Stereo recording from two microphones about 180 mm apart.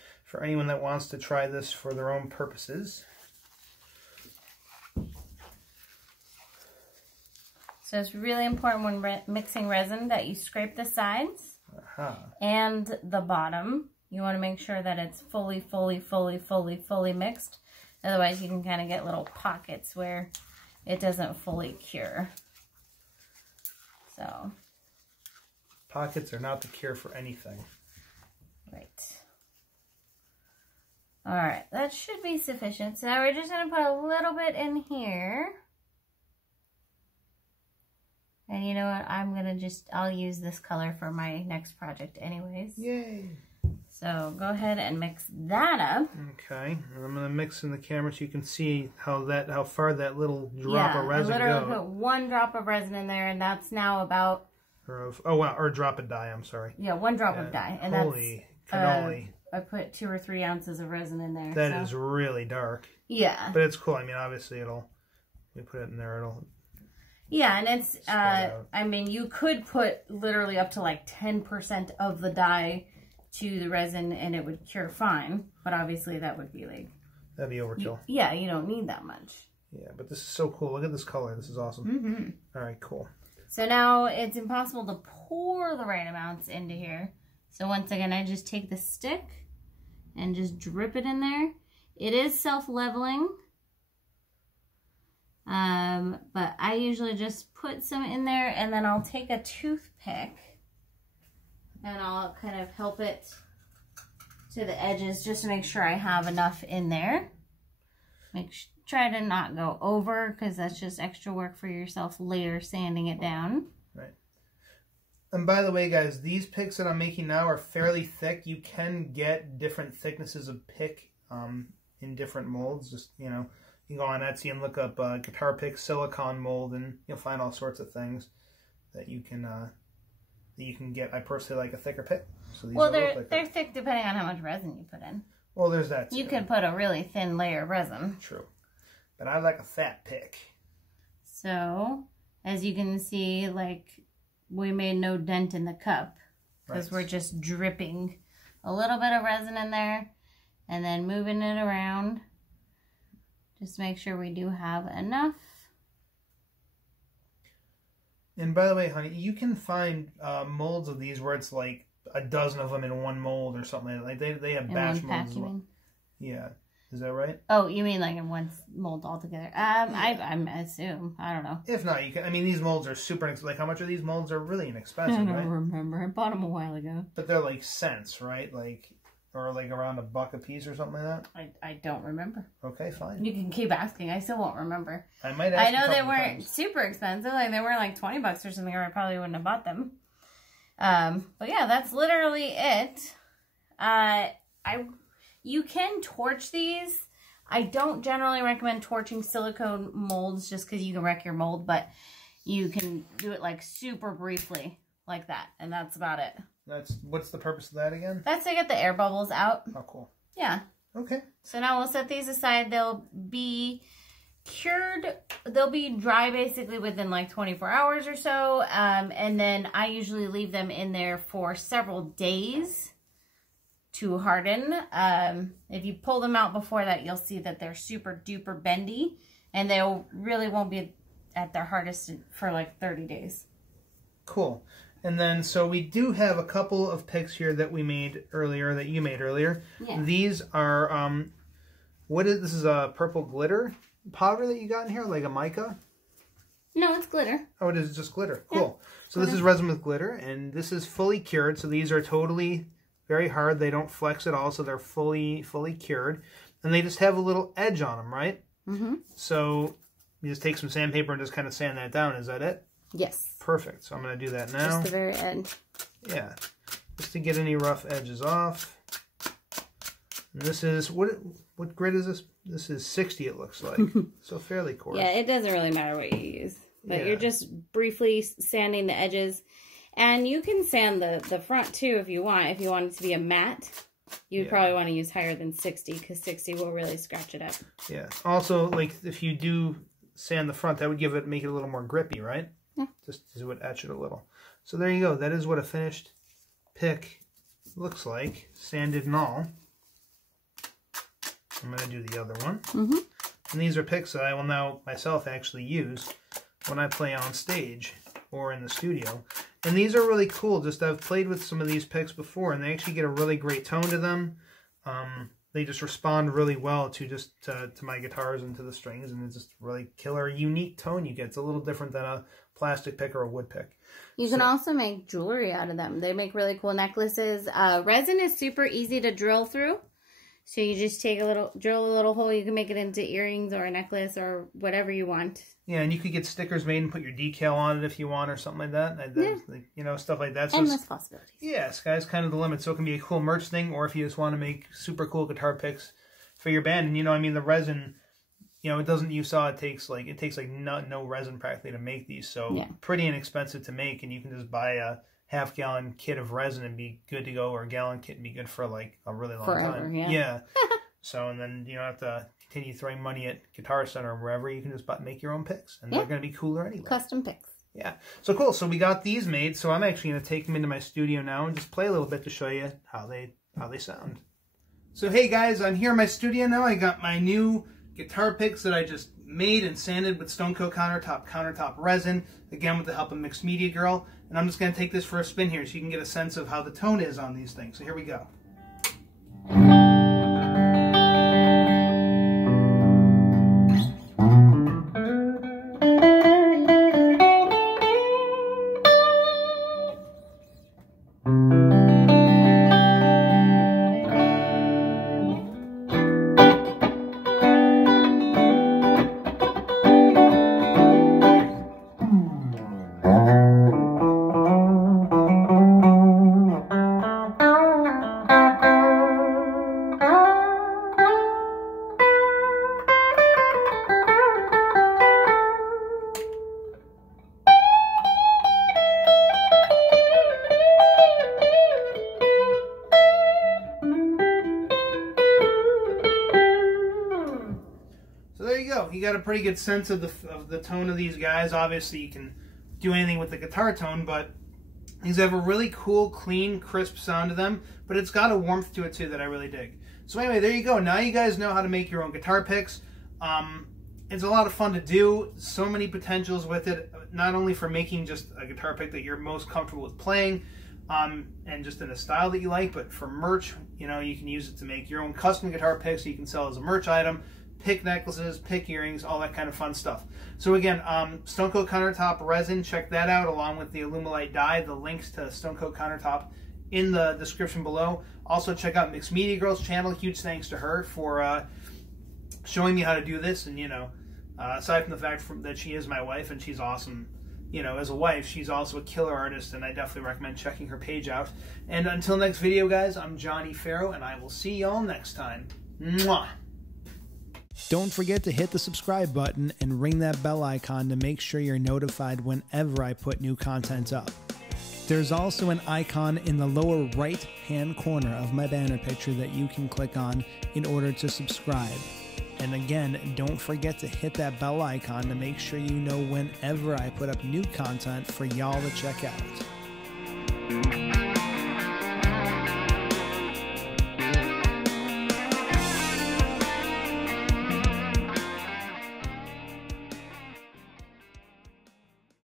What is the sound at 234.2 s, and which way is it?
Speech, 20° right (ahead or behind).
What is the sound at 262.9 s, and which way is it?
Speech, 20° left (ahead or behind).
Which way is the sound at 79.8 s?
5° right (ahead or behind).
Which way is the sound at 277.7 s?
35° left (ahead or behind).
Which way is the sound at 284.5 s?
40° left (ahead or behind).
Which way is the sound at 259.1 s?
Centre (ahead or behind).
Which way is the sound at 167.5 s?
Centre (ahead or behind).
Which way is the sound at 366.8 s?
25° left (ahead or behind).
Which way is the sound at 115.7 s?
25° right (ahead or behind).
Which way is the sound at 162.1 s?
20° right (ahead or behind).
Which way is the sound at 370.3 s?
5° left (ahead or behind).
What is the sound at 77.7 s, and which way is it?
Speech, 10° left (ahead or behind).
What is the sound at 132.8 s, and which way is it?
A woman's voice, 5° left (ahead or behind).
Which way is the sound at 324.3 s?
20° left (ahead or behind).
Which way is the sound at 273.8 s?
20° left (ahead or behind).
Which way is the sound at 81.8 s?
10° left (ahead or behind).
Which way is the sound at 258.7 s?
20° left (ahead or behind).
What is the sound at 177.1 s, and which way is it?
A man's voice, 25° right (ahead or behind).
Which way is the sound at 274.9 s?
30° left (ahead or behind).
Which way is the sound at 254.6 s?
Centre (ahead or behind).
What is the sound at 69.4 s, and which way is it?
Speech, 10° left (ahead or behind).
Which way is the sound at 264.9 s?
20° left (ahead or behind).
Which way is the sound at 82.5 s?
Centre (ahead or behind).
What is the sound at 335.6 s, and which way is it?
Speech, centre (ahead or behind).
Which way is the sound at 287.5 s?
Centre (ahead or behind).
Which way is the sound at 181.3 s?
10° left (ahead or behind).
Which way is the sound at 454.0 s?
Centre (ahead or behind).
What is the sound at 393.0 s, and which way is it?
Music, 15° left (ahead or behind).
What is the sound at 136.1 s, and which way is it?
A woman's voice, 5° left (ahead or behind).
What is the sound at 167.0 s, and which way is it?
A man's voice, 20° right (ahead or behind).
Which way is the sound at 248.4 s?
10° left (ahead or behind).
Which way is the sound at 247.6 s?
15° right (ahead or behind).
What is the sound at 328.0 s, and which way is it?
Speech, 55° left (ahead or behind).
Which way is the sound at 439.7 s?
Centre (ahead or behind).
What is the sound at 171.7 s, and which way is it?
Speech, 20° right (ahead or behind).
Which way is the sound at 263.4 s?
Centre (ahead or behind).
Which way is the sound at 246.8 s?
40° left (ahead or behind).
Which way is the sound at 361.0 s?
Centre (ahead or behind).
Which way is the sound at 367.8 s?
Centre (ahead or behind).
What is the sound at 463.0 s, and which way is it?
Speech, centre (ahead or behind).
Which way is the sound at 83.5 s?
10° left (ahead or behind).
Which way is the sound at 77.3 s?
Centre (ahead or behind).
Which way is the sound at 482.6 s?
Centre (ahead or behind).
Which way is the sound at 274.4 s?
Centre (ahead or behind).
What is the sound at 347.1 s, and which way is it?
Speech, centre (ahead or behind).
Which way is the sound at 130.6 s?
20° right (ahead or behind).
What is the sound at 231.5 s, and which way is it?
A woman's voice, centre (ahead or behind).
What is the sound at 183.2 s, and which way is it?
Speech, 5° left (ahead or behind).